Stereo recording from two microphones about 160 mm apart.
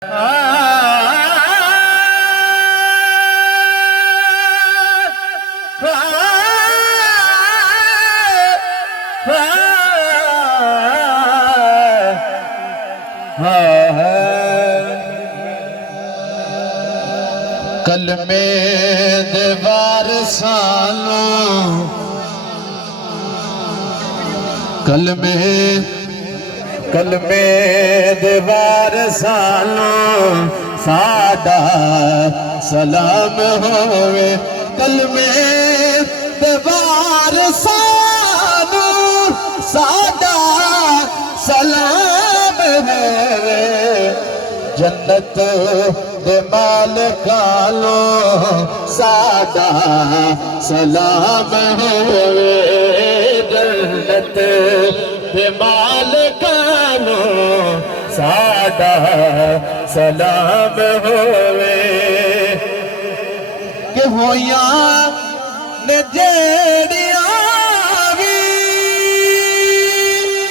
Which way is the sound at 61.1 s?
40° left (ahead or behind).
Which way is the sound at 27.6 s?
30° left (ahead or behind).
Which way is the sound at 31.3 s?
30° left (ahead or behind).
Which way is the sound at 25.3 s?
35° left (ahead or behind).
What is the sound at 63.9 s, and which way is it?
A man's voice, 35° left (ahead or behind).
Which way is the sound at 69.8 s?
65° left (ahead or behind).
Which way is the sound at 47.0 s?
35° left (ahead or behind).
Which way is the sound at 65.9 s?
35° left (ahead or behind).